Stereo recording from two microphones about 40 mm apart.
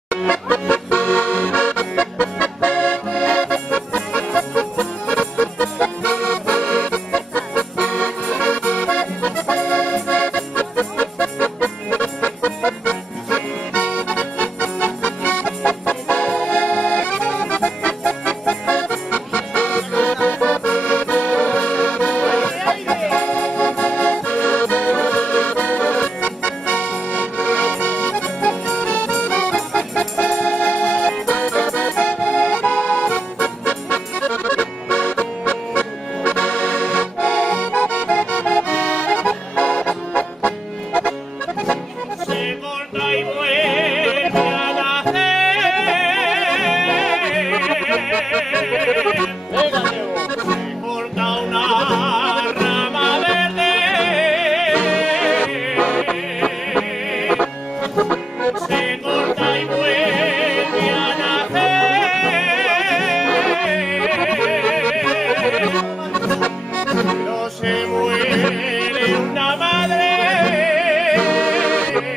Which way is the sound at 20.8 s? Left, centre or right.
Left.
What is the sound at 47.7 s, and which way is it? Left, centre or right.
Music, centre.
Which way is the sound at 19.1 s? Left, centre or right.
Left.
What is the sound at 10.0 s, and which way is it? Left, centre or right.
Music, left.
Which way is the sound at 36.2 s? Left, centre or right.
Left.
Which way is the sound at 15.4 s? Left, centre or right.
Left.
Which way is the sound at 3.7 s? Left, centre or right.
Left.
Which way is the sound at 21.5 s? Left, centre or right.
Left.